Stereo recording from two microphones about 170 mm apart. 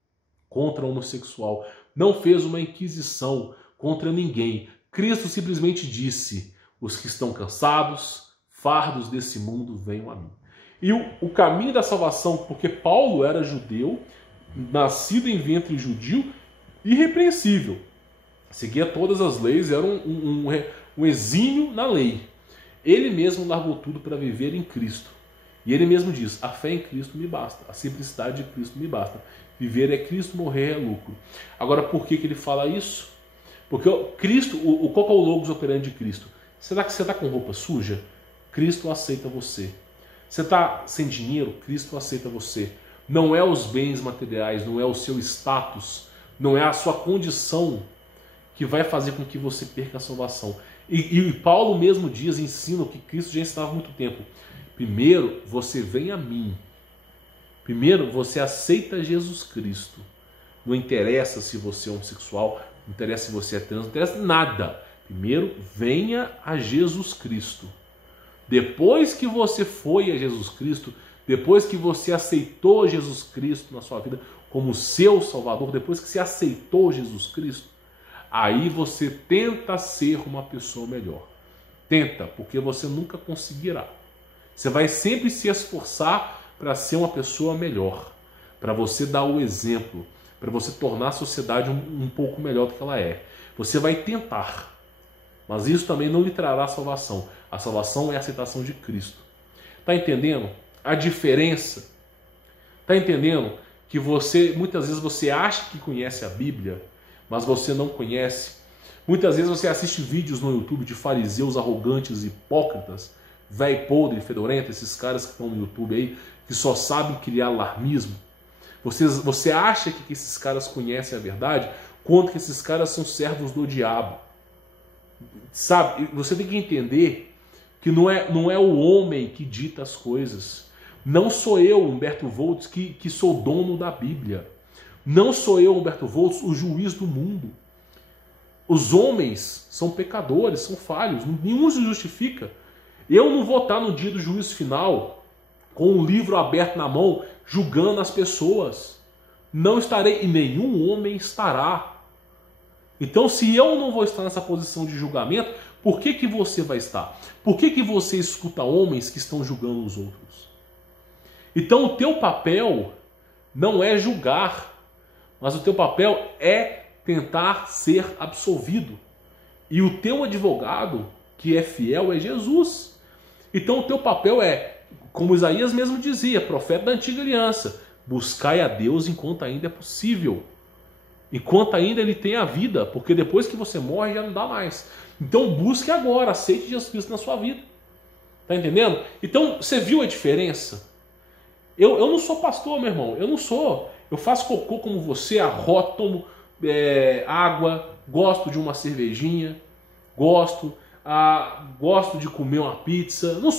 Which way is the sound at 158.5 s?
15° left (ahead or behind).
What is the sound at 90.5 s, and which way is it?
A man's voice, 15° left (ahead or behind).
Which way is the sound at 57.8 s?
10° left (ahead or behind).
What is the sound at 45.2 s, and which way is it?
Speech, 15° left (ahead or behind).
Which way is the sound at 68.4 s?
10° left (ahead or behind).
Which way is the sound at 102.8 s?
10° left (ahead or behind).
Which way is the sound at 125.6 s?
15° left (ahead or behind).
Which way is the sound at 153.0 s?
15° left (ahead or behind).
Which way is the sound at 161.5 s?
10° left (ahead or behind).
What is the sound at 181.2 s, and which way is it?
A man's voice, 10° left (ahead or behind).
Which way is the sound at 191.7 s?
5° left (ahead or behind).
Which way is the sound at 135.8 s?
15° left (ahead or behind).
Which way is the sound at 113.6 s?
15° left (ahead or behind).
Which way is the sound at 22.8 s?
10° left (ahead or behind).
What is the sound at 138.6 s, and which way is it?
A man's voice, 10° left (ahead or behind).